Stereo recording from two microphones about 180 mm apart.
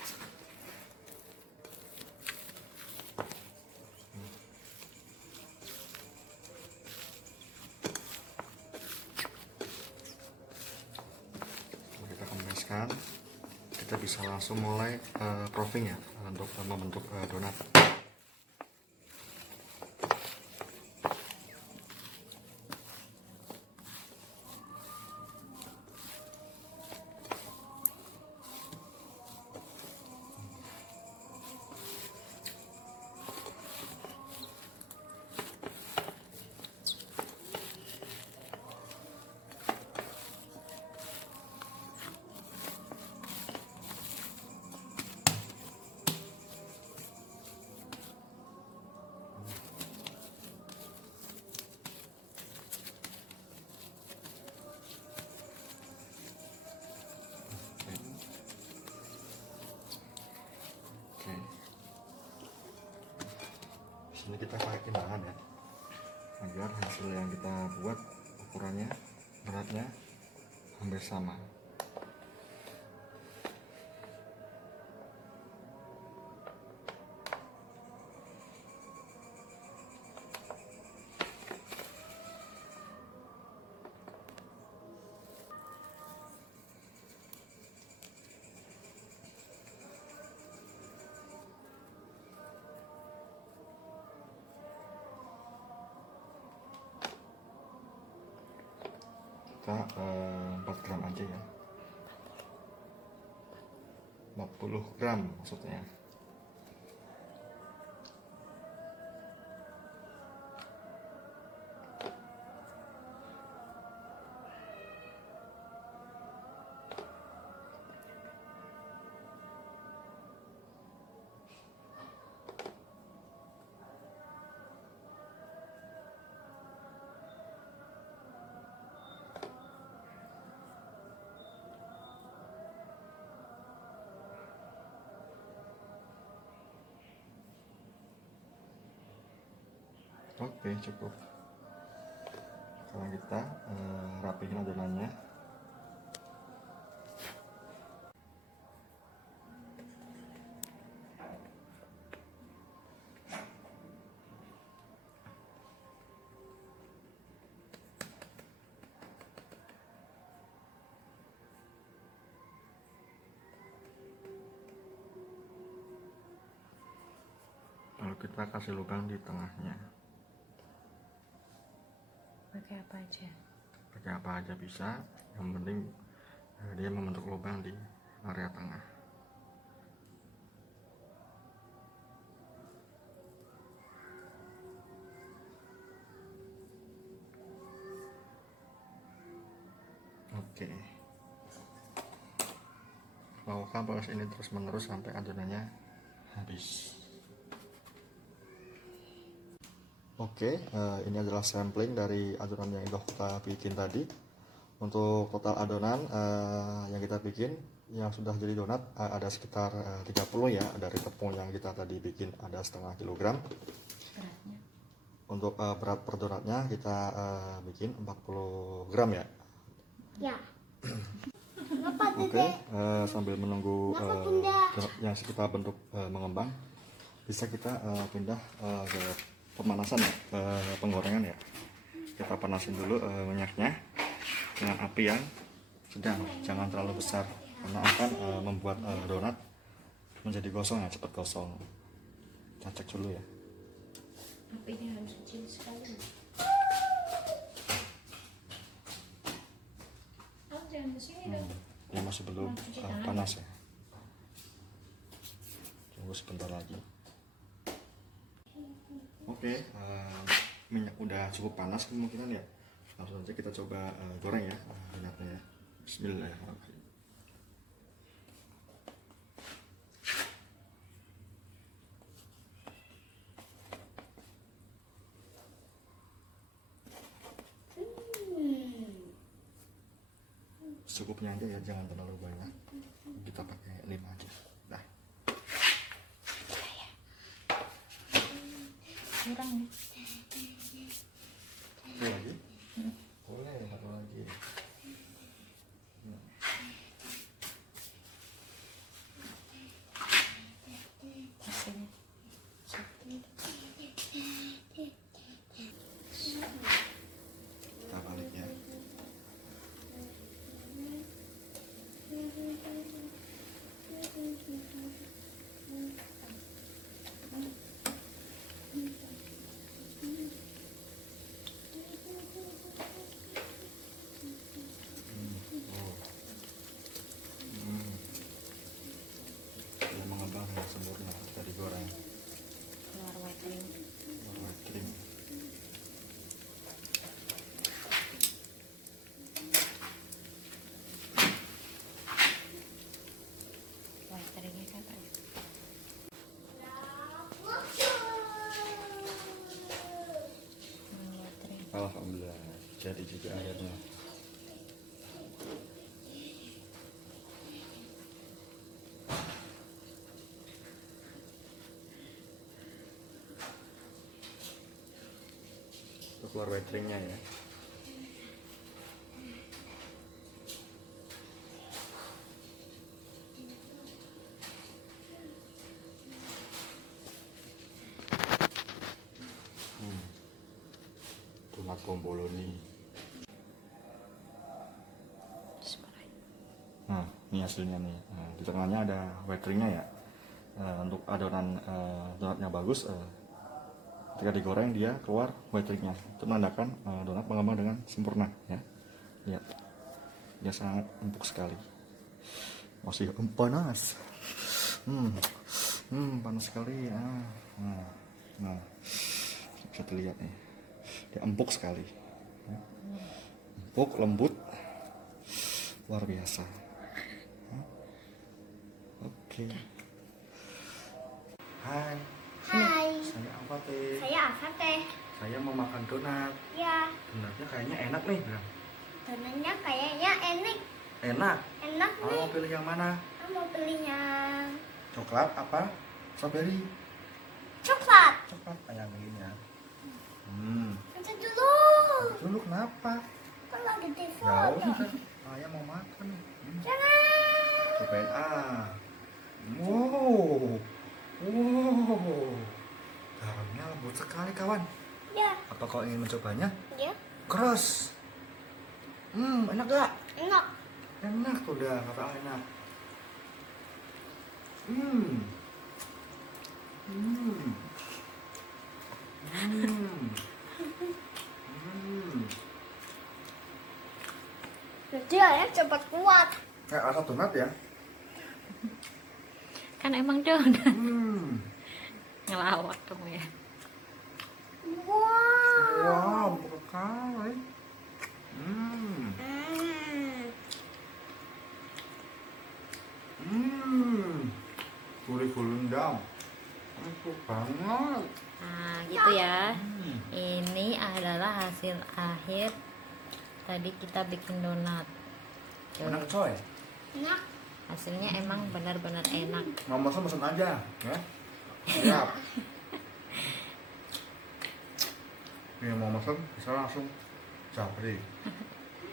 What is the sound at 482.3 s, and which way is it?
A woman's voice, 5° right (ahead or behind).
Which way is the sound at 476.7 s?
10° right (ahead or behind).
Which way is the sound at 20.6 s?
10° left (ahead or behind).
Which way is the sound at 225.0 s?
10° left (ahead or behind).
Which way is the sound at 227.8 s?
Centre (ahead or behind).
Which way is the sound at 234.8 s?
10° left (ahead or behind).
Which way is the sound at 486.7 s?
5° left (ahead or behind).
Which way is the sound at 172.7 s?
15° left (ahead or behind).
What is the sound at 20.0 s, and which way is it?
Mechanisms, centre (ahead or behind).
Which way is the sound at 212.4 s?
15° left (ahead or behind).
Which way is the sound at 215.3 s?
20° left (ahead or behind).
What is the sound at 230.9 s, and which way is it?
Speech, 10° right (ahead or behind).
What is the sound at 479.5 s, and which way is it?
A woman's voice, 5° right (ahead or behind).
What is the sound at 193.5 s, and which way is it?
Speech, 5° right (ahead or behind).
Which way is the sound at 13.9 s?
Centre (ahead or behind).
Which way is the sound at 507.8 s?
15° right (ahead or behind).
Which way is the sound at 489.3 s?
Centre (ahead or behind).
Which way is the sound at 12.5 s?
Centre (ahead or behind).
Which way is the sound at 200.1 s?
20° left (ahead or behind).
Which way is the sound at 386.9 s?
30° right (ahead or behind).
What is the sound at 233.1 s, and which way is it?
Speech, 25° right (ahead or behind).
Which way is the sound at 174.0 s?
Centre (ahead or behind).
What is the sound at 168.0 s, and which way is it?
Speech, 10° left (ahead or behind).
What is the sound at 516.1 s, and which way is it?
Speech, 10° right (ahead or behind).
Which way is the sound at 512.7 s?
10° right (ahead or behind).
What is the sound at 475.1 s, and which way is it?
A woman's voice, 10° right (ahead or behind).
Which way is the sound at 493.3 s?
Centre (ahead or behind).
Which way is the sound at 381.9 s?
15° right (ahead or behind).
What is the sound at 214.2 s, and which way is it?
Speech, 65° right (ahead or behind).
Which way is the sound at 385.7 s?
Centre (ahead or behind).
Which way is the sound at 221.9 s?
20° right (ahead or behind).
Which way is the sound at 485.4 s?
Centre (ahead or behind).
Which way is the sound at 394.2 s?
30° right (ahead or behind).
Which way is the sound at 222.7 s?
15° left (ahead or behind).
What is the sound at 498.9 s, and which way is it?
Speech, 10° right (ahead or behind).